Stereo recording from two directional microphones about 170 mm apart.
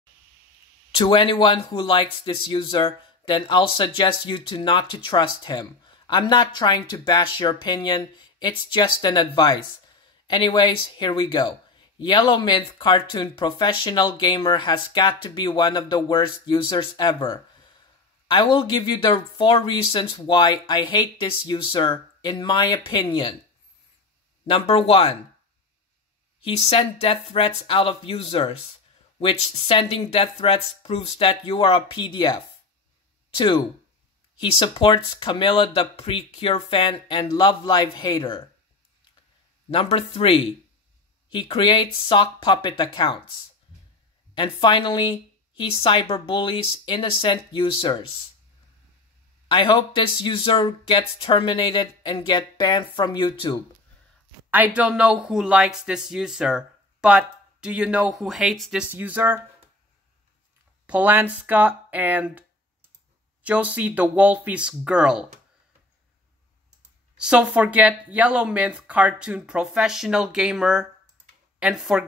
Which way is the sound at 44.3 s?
30° left (ahead or behind).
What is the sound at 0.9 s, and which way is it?
Speech, 30° left (ahead or behind).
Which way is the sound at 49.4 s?
30° left (ahead or behind).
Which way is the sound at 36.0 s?
35° left (ahead or behind).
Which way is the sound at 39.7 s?
35° left (ahead or behind).